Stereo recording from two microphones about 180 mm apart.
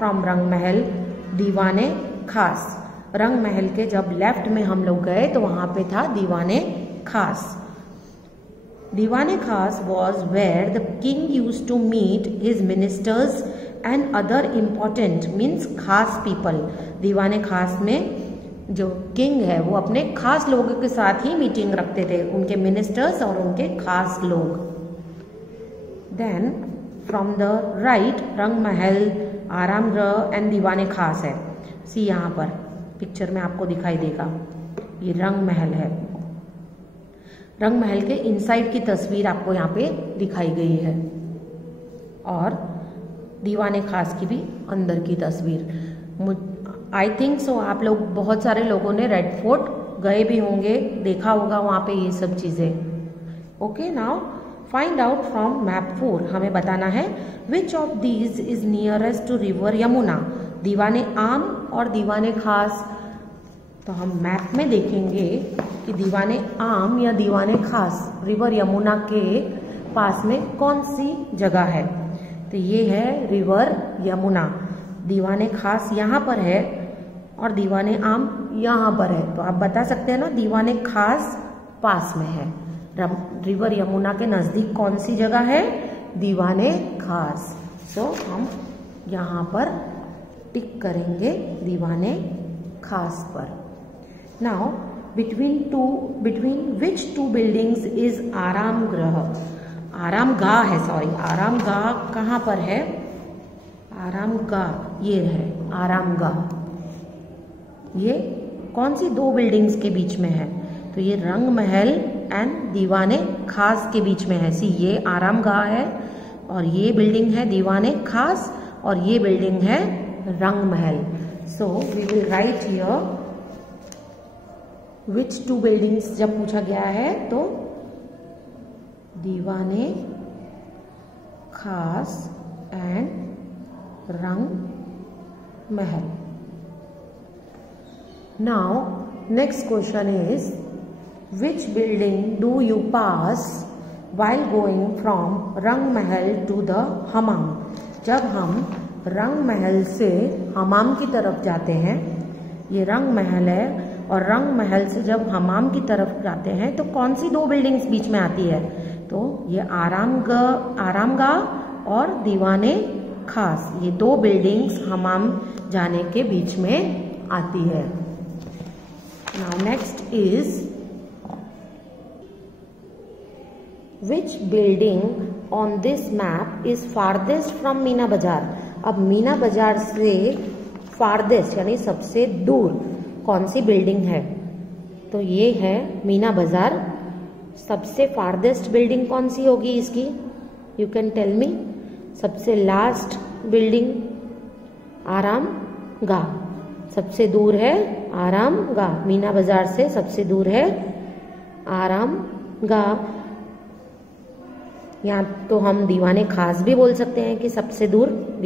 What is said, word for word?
From रंग महल दीवाने खास। रंग महल के जब लेफ्ट में हम लोग गए तो वहां पे था दीवाने खास। दीवाने खास was where the king used to meet his ministers and other important means खास पीपल। दीवाने खास में जो किंग है वो अपने खास लोगों के साथ ही मीटिंग रखते थे, उनके मिनिस्टर्स और उनके खास लोग। देन फ्रॉम द राइट रंग महल, आराम गृह एंड दीवाने खास है। सी यहाँ पर पिक्चर में आपको दिखाई देगा, ये रंग महल है। रंग महल के इनसाइड की तस्वीर आपको यहाँ पे दिखाई गई है और दीवाने खास की भी अंदर की तस्वीर। आई थिंक सो आप लोग बहुत सारे लोगों ने रेड फोर्ट गए भी होंगे, देखा होगा वहाँ पे ये सब चीज़ें। Okay, now find out from map four. हमें बताना है which of these is nearest to river Yamuna, दीवाने आम और दीवाने खास। तो हम मैप में देखेंगे कि दीवाने आम या दीवाने खास रिवर यमुना के पास में कौन सी जगह है। तो ये है रिवर यमुना, दीवाने खास यहाँ पर है और दीवाने आम यहाँ पर है। तो आप बता सकते हैं ना दीवाने खास पास में है, रिवर यमुना के नजदीक कौन सी जगह है, दीवाने खास। सो so, हम यहाँ पर टिक करेंगे दीवाने खास पर। Now between two between which to buildings is आराम गृह, आराम गाह है, सॉरी आराम गाह कहाँ पर है, आराम गाह ये है आराम गाह, ये कौन सी दो बिल्डिंग्स के बीच में है, तो ये रंग महल एंड दीवाने खास के बीच में है। सी ये आराम गाह है और ये बिल्डिंग है दीवाने खास और ये बिल्डिंग है रंग महल। So we will write here which to buildings जब पूछा गया है तो दीवाने खास एंड रंग महल। Now next question is which building do you pass while going from रंग महल to the हमाम। जब हम रंग महल से हमाम की तरफ जाते हैं, ये रंग महल है और रंग महल से जब हमाम की तरफ जाते हैं तो कौन सी दो बिल्डिंग्स बीच में आती है, तो ये आरामगाह आरामगाह और दीवाने खास, ये दो बिल्डिंग्स हमाम जाने के बीच में आती है। Now next is Which building on this map is farthest from Meena बाजार। अब मीना बाजार से farthest यानी सबसे दूर कौन सी बिल्डिंग है, तो ये है मीना बाजार। सबसे farthest बिल्डिंग कौन सी होगी इसकी, यू कैन टेल मी। सबसे लास्ट बिल्डिंग आरामगाह, सबसे दूर है आरामगाह, मीना बाजार से सबसे दूर है आरामगाह। या तो हम दीवाने खास भी बोल सकते हैं कि सबसे दूर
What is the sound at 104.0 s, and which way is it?
A woman's voice, centre (ahead or behind).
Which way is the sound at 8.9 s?
5° left (ahead or behind).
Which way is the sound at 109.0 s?
10° left (ahead or behind).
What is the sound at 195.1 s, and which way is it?
A woman's voice, 10° left (ahead or behind).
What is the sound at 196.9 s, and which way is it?
A woman's voice, 10° left (ahead or behind).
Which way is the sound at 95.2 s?
10° left (ahead or behind).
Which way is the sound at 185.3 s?
10° left (ahead or behind).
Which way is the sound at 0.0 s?
10° left (ahead or behind).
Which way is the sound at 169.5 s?
10° left (ahead or behind).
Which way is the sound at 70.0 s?
10° left (ahead or behind).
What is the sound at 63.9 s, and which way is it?
A woman's voice, 10° left (ahead or behind).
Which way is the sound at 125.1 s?
15° left (ahead or behind).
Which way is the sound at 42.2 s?
Centre (ahead or behind).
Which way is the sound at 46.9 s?
Centre (ahead or behind).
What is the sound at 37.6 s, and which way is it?
A woman's voice, 5° left (ahead or behind).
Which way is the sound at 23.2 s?
5° left (ahead or behind).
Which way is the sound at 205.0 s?
15° left (ahead or behind).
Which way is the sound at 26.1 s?
10° left (ahead or behind).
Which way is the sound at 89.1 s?
10° left (ahead or behind).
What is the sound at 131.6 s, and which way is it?
A woman's voice, 20° left (ahead or behind).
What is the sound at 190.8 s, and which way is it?
A woman's voice, 5° left (ahead or behind).